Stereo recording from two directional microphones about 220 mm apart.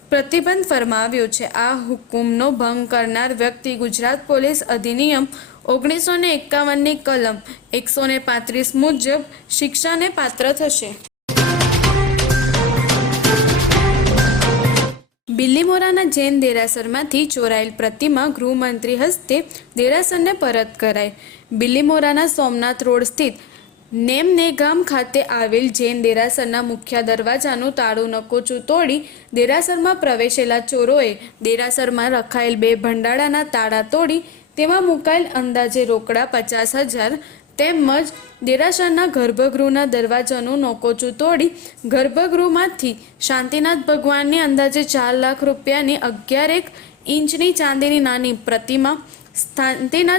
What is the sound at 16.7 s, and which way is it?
A woman's voice, 50° left (ahead or behind).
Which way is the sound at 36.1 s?
50° left (ahead or behind).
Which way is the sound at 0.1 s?
55° left (ahead or behind).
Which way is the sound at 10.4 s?
35° left (ahead or behind).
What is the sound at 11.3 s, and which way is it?
Music, centre (ahead or behind).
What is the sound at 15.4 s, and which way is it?
A woman's voice, 50° left (ahead or behind).